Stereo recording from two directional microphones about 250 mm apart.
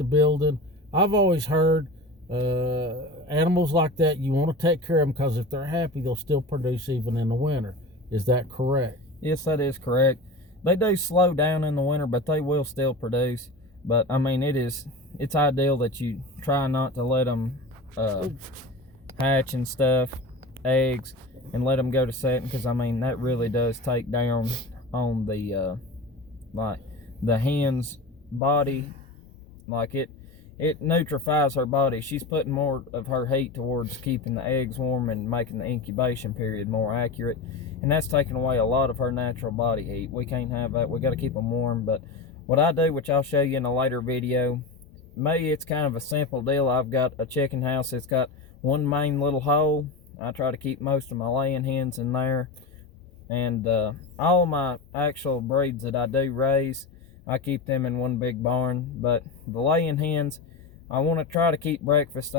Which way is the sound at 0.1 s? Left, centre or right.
Centre.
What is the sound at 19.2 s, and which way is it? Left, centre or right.
Speech, centre.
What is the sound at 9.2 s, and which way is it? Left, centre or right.
A man's voice, centre.